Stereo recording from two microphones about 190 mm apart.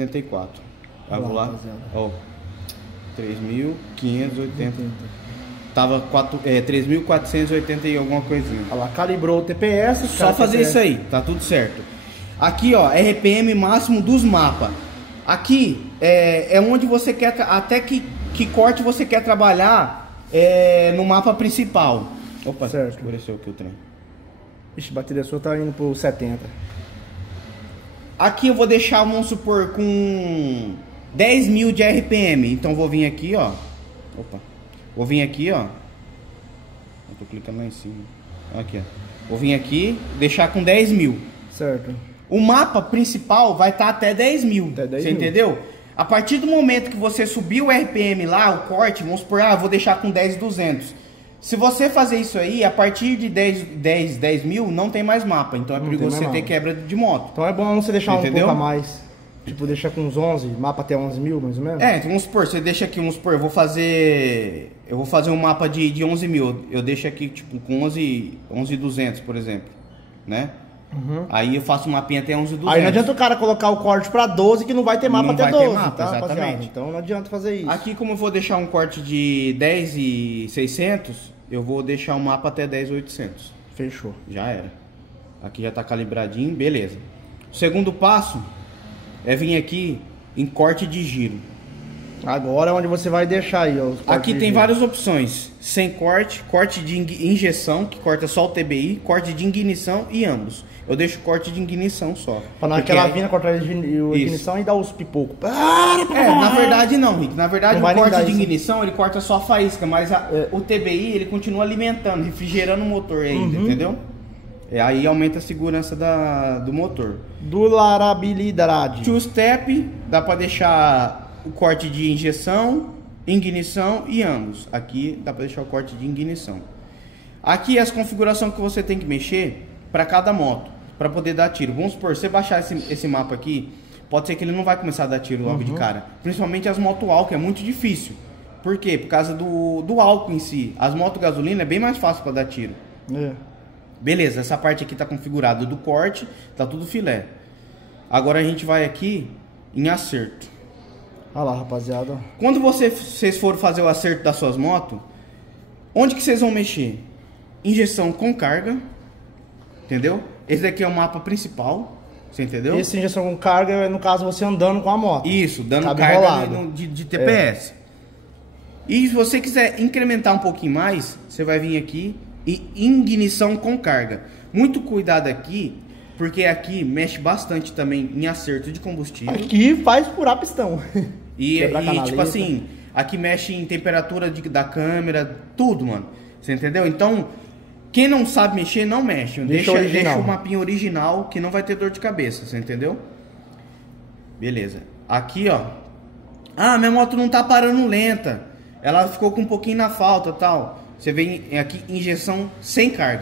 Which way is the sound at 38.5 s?
55° right (ahead or behind).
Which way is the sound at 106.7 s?
50° right (ahead or behind).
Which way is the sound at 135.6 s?
60° right (ahead or behind).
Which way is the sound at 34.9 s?
55° right (ahead or behind).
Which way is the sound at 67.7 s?
50° right (ahead or behind).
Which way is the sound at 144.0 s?
60° right (ahead or behind).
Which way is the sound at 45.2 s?
50° right (ahead or behind).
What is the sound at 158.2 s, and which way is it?
Speech, 55° right (ahead or behind).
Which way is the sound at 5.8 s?
60° right (ahead or behind).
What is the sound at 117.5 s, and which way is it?
A man's voice, centre (ahead or behind).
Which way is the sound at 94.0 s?
55° right (ahead or behind).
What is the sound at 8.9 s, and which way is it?
Speech, 5° right (ahead or behind).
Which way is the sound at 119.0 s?
55° right (ahead or behind).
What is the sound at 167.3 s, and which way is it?
A man's voice, 70° right (ahead or behind).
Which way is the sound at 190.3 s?
60° right (ahead or behind).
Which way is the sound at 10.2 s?
55° right (ahead or behind).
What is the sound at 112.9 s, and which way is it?
A man's voice, 45° right (ahead or behind).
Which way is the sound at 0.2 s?
55° right (ahead or behind).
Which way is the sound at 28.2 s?
50° right (ahead or behind).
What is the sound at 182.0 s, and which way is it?
A man's voice, 60° right (ahead or behind).